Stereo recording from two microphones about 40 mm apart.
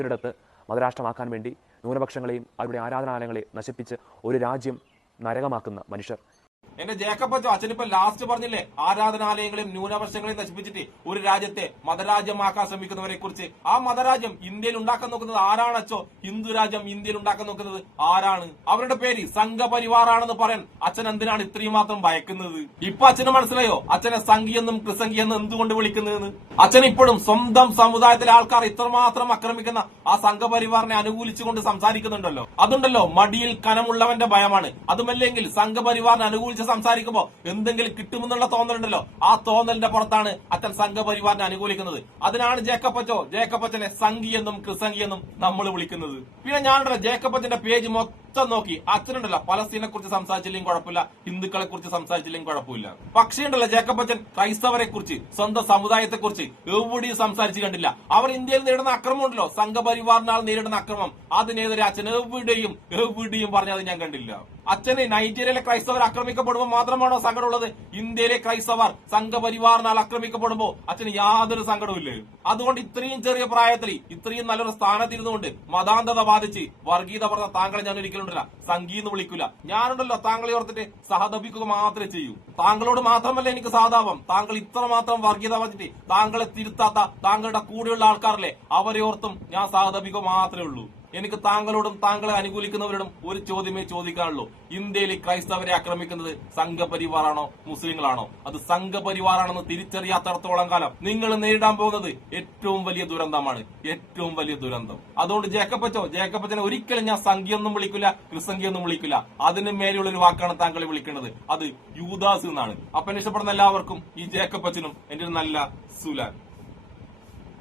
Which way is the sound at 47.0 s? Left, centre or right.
Left.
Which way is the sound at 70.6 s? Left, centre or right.
Left.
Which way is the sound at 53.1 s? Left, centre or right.
Left.